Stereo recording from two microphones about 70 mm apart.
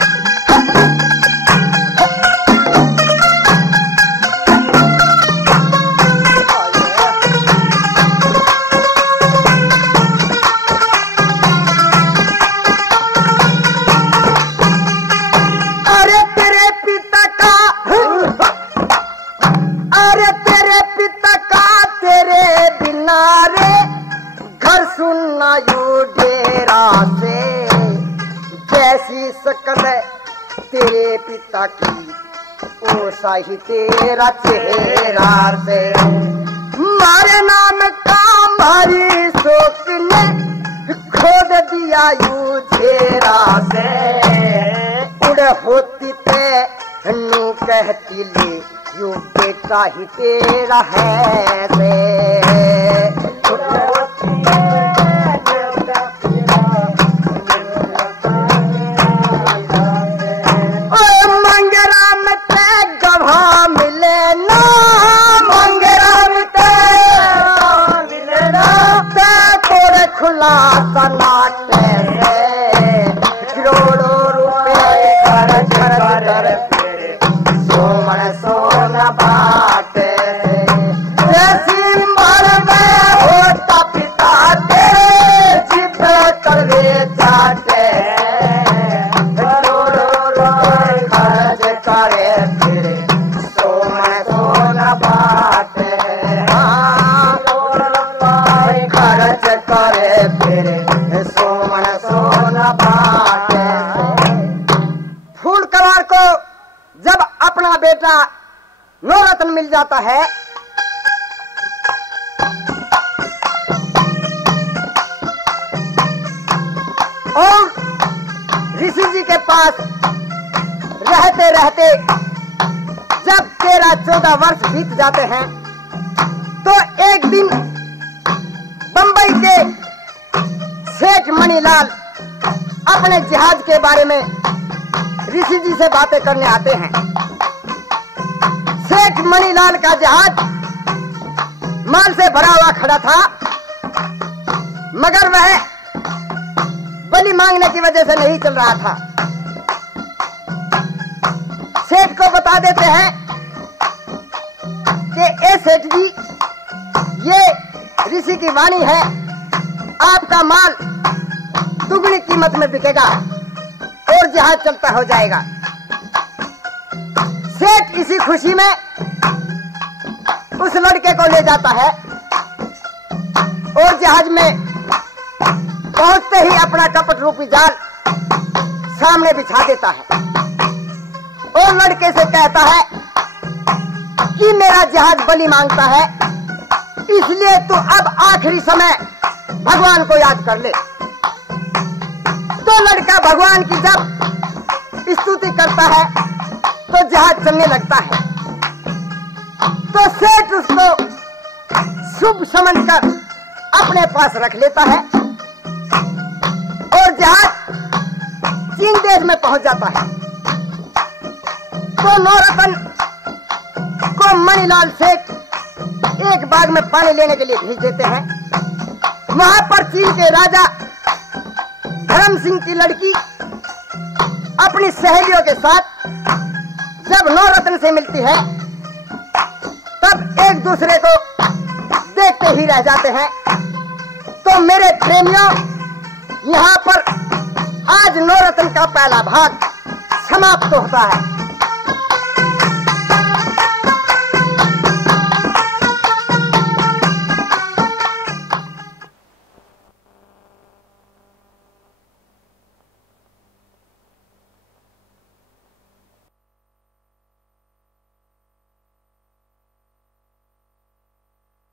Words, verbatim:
तेरे पिता की ओ साही तेरा चेहरा से मारे नाम का मारी शोक ने खोद दिया यू चेहरा से उड़ होती ते नू कहती ले यू बेटा ही तेरा है से करोड़ों रुपए खर्च कर तेरे सोमन सोना बाटे सिंबर में होता पिता तेरे जित करवे चाटे करोड़ों रुपए खर्च करे तेरे सोमन सोना बाटे खर्च करे तेरे सोमन सोना बाटे। फूल कवार को जब अपना बेटा नौरत्न मिल जाता है और ऋषि जी के पास रहते रहते जब तेरह चौदह वर्ष बीत जाते हैं तो एक दिन बंबई के सेठ मणिलाल अपने जहाज के बारे में ऋषि जी से बातें करने आते हैं। सेठ मणिलाल का जहाज माल से भरा हुआ खड़ा था मगर वह बलि मांगने की वजह से नहीं चल रहा था। सेठ को बता देते हैं कि ए सेठ जी ये ऋषि की वाणी है, आपका माल दुगनी कीमत में बिकेगा और जहाज चलता हो जाएगा। सेठ इसी खुशी में उस लड़के को ले जाता है और जहाज में पहुंचते ही अपना कपट रूपी जाल सामने बिछा देता है और लड़के से कहता है कि मेरा जहाज बलि मांगता है, इसलिए तू अब आखिरी समय भगवान को याद कर ले। तो लड़का भगवान की जब स्तुति करता है तो जहाज चलने लगता है। तो सेठ उसको शुभ समझकर अपने पास रख लेता है और जहाज चीन देश में पहुंच जाता है। तो नौरत्न को मणिलाल सेठ एक बाग में पानी लेने के लिए भेज देते हैं। वहां पर चीन के राजा धर्म सिंह की लड़की अपनी सहेलियों के साथ जब नौरत्न से मिलती है तब एक दूसरे को देखते ही रह जाते हैं। तो मेरे प्रेमियों, यहाँ पर आज नौरत्न का पहला भाग समाप्त होता है।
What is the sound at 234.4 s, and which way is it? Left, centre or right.
Speech, right.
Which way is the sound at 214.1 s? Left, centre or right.
Right.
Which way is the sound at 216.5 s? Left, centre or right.
Right.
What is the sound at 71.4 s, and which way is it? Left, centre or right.
Music, right.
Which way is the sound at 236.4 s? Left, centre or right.
Right.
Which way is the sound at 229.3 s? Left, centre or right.
Right.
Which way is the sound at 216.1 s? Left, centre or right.
Right.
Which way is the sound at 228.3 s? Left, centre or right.
Right.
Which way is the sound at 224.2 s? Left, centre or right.
Right.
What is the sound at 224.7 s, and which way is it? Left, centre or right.
Speech, right.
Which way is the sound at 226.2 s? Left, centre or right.
Right.